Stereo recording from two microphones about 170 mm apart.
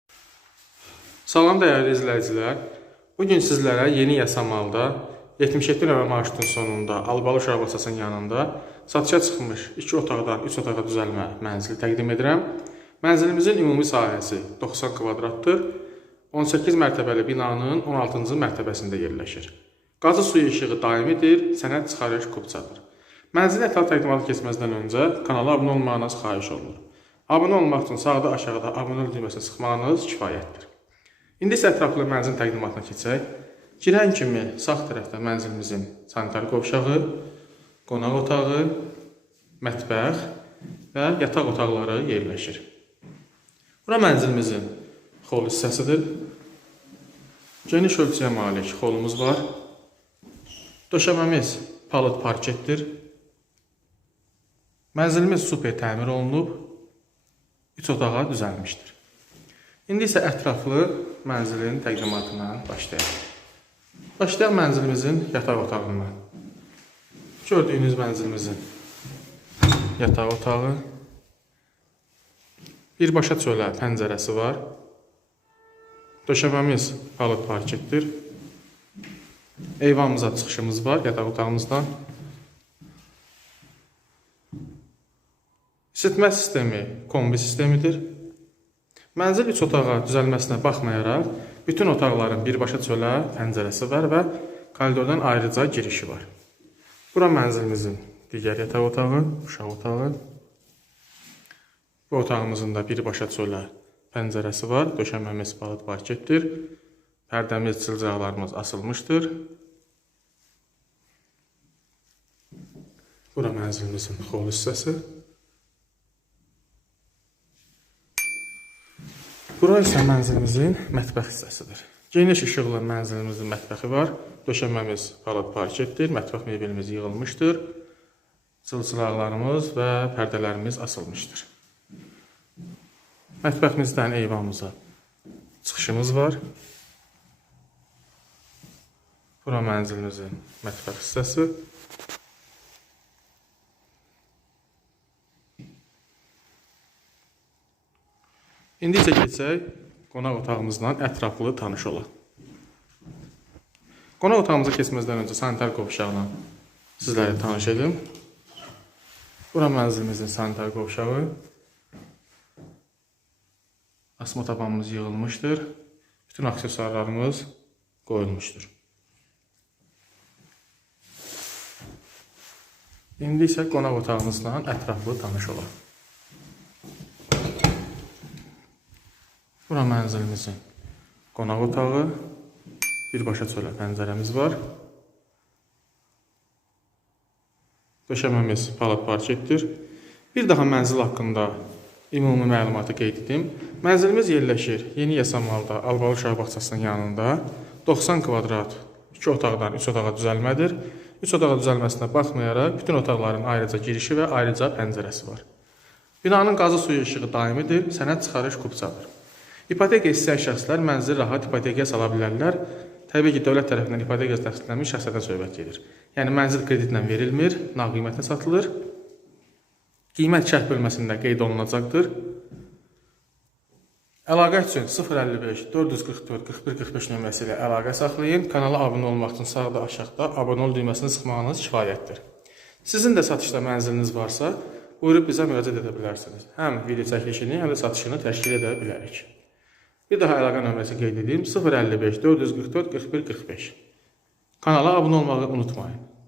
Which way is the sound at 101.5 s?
5° right (ahead or behind).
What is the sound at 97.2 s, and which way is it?
Speech, 15° right (ahead or behind).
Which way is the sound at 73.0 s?
Centre (ahead or behind).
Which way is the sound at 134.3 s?
5° right (ahead or behind).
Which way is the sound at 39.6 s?
Centre (ahead or behind).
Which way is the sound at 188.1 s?
Centre (ahead or behind).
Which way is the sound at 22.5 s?
Centre (ahead or behind).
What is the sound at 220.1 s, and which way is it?
Speech, 10° right (ahead or behind).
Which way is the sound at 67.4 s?
Centre (ahead or behind).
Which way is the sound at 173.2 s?
10° right (ahead or behind).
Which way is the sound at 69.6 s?
Centre (ahead or behind).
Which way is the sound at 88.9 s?
5° right (ahead or behind).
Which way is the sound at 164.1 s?
5° right (ahead or behind).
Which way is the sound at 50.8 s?
5° right (ahead or behind).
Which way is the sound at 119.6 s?
15° right (ahead or behind).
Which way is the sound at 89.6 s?
5° right (ahead or behind).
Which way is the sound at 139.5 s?
10° right (ahead or behind).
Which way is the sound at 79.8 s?
Centre (ahead or behind).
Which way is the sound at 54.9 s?
Centre (ahead or behind).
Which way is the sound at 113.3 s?
Centre (ahead or behind).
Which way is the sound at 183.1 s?
15° right (ahead or behind).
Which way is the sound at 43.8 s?
Centre (ahead or behind).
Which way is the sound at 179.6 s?
5° right (ahead or behind).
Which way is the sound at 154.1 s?
Centre (ahead or behind).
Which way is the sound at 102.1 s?
5° right (ahead or behind).